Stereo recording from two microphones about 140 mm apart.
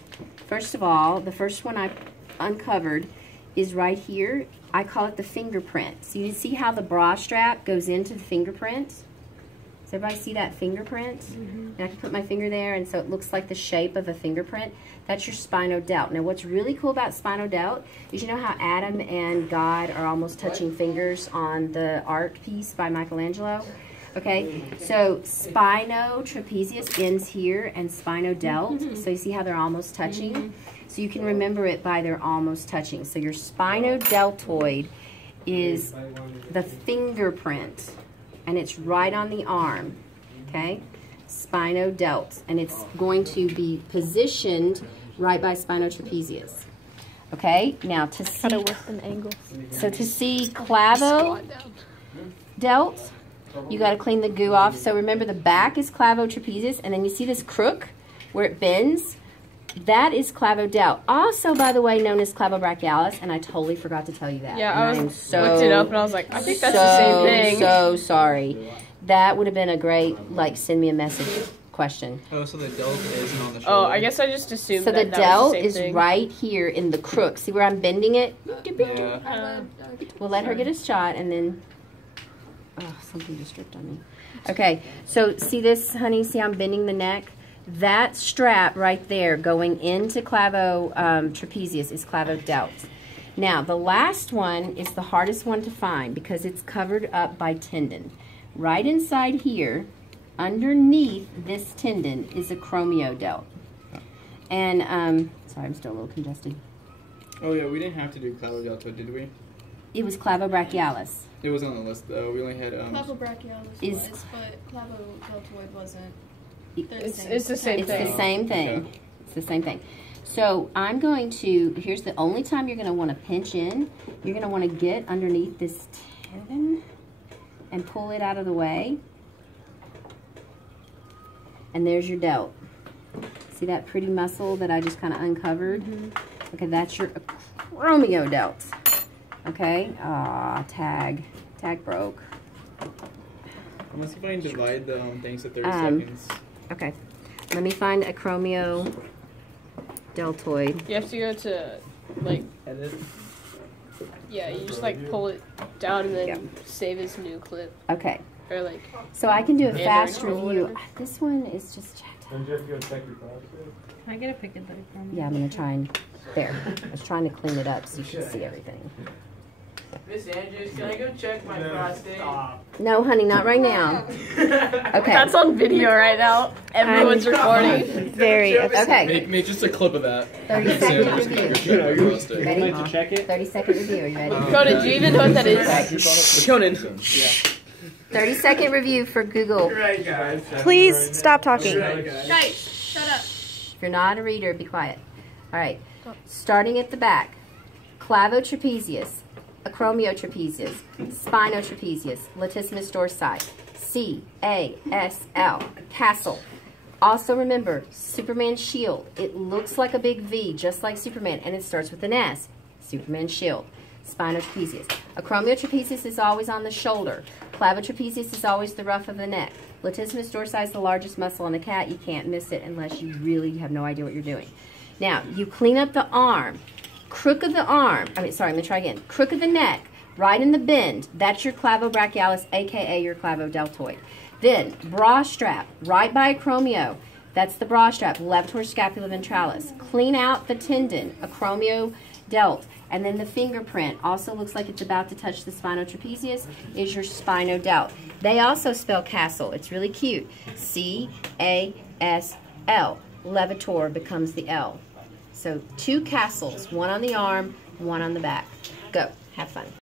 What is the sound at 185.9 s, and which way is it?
Speech, 25° left (ahead or behind).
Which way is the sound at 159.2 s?
20° left (ahead or behind).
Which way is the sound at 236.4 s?
20° left (ahead or behind).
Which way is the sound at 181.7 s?
45° left (ahead or behind).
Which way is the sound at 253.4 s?
10° left (ahead or behind).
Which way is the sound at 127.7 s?
10° left (ahead or behind).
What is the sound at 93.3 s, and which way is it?
Speech, 15° left (ahead or behind).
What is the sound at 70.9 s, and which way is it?
Speech, 10° left (ahead or behind).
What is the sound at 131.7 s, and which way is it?
Speech, 20° left (ahead or behind).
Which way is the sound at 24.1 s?
15° left (ahead or behind).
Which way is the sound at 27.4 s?
15° left (ahead or behind).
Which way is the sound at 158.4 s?
Centre (ahead or behind).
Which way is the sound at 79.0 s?
45° left (ahead or behind).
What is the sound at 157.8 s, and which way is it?
Speech, 15° left (ahead or behind).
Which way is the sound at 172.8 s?
15° left (ahead or behind).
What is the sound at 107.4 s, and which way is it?
Speech, 65° left (ahead or behind).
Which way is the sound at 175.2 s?
10° right (ahead or behind).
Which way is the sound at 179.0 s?
55° left (ahead or behind).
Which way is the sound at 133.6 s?
20° left (ahead or behind).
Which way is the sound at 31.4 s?
15° left (ahead or behind).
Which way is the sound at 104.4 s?
10° left (ahead or behind).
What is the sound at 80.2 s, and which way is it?
Speech, 10° left (ahead or behind).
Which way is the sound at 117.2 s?
10° left (ahead or behind).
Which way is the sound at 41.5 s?
20° left (ahead or behind).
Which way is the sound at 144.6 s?
70° left (ahead or behind).